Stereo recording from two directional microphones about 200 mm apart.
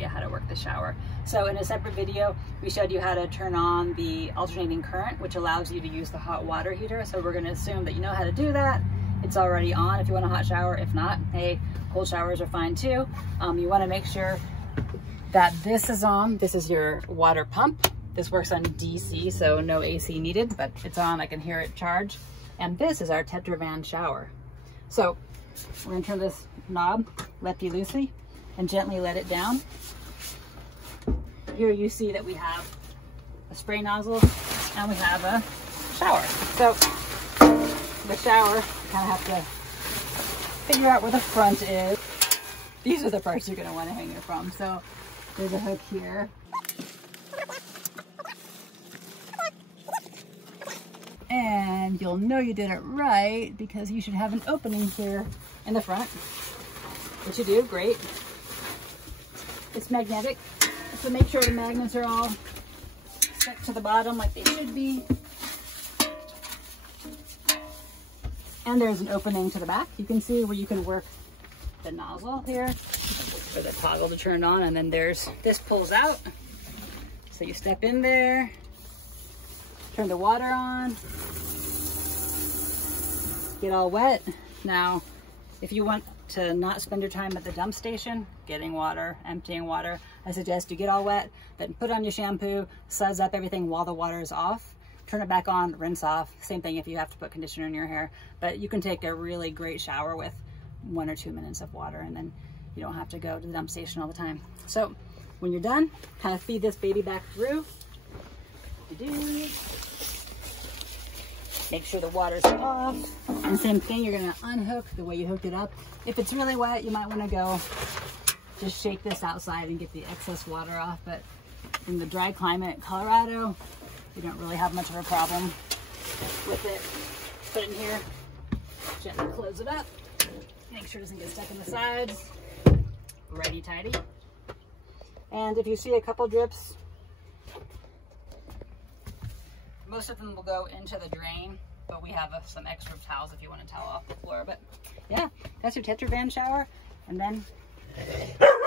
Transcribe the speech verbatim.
how to work the shower. So in a separate video, we showed you how to turn on the alternating current, which allows you to use the hot water heater. So we're going to assume that you know how to do that. It's already on if you want a hot shower. If not, hey, cold showers are fine too. Um, you want to make sure that this is on. This is your water pump. This works on D C, so no A C needed, but it's on. I can hear it charge. And this is our Tetravan shower. So we're going to turn this knob lefty-loosey and gently let it down. Here you see that we have a spray nozzle and we have a shower. So the shower, you kind of have to figure out where the front is. These are the parts you're going to want to hang it from. So there's a hook here. And you'll know you did it right because you should have an opening here in the front, which you do, great. It's magnetic, so make sure the magnets are all stuck to the bottom like they should be. And there's an opening to the back. You can see where you can work the nozzle here for the toggle to turn on, and then there's, this pulls out. So you step in there, turn the water on, get all wet. Now, if you want to not spend your time at the dump station, getting water, emptying water, I suggest you get all wet, then put on your shampoo, suds up everything while the water is off, turn it back on, rinse off. Same thing if you have to put conditioner in your hair, but you can take a really great shower with one or two minutes of water, and then you don't have to go to the dump station all the time. So when you're done, kind of feed this baby back through. Make sure the water's off. And same thing, you're gonna unhook the way you hooked it up. If it's really wet, you might wanna go just shake this outside and get the excess water off. But in the dry climate, Colorado, you don't really have much of a problem with it. Put it in here, gently close it up. Make sure it doesn't get stuck in the sides. Righty tighty. And if you see a couple drips, most of them will go into the drain, but we have uh, some extra towels if you want to towel off the floor. But yeah, that's your Tetravan shower. And then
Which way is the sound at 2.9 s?
Centre (ahead or behind).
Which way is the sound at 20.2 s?
Centre (ahead or behind).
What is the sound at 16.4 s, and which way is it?
Speech, 30° right (ahead or behind).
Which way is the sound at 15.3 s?
Centre (ahead or behind).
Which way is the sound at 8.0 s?
Centre (ahead or behind).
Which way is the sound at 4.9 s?
Centre (ahead or behind).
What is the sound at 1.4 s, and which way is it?
Speech, centre (ahead or behind).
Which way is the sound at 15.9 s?
15° right (ahead or behind).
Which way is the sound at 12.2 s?
Centre (ahead or behind).